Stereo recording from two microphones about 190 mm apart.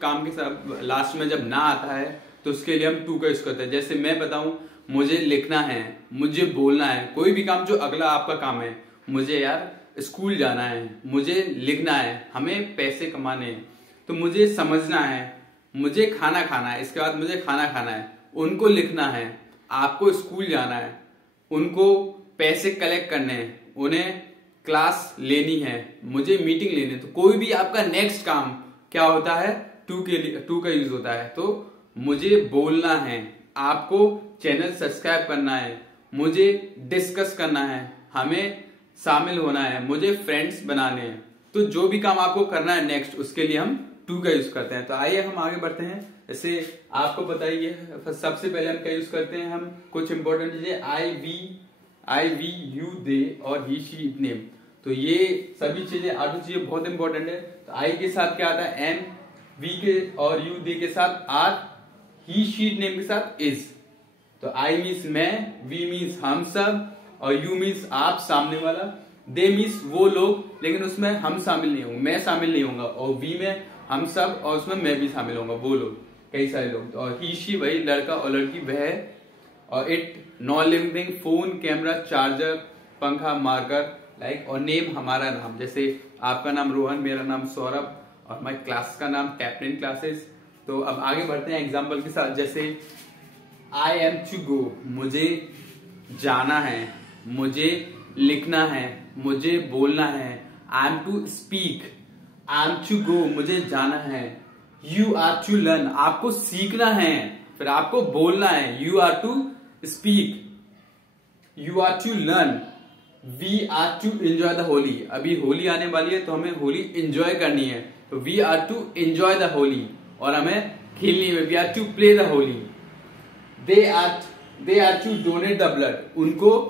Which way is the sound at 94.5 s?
15° right (ahead or behind).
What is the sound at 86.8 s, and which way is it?
Speech, 10° right (ahead or behind).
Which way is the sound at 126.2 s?
20° right (ahead or behind).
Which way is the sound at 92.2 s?
15° right (ahead or behind).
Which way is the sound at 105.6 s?
10° right (ahead or behind).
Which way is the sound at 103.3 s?
10° right (ahead or behind).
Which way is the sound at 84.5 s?
Centre (ahead or behind).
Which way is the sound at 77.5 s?
5° left (ahead or behind).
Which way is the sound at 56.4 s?
5° left (ahead or behind).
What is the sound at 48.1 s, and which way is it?
Speech, centre (ahead or behind).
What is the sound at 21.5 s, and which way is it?
Speech, 5° right (ahead or behind).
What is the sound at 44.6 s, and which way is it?
Speech, 10° right (ahead or behind).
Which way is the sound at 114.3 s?
10° right (ahead or behind).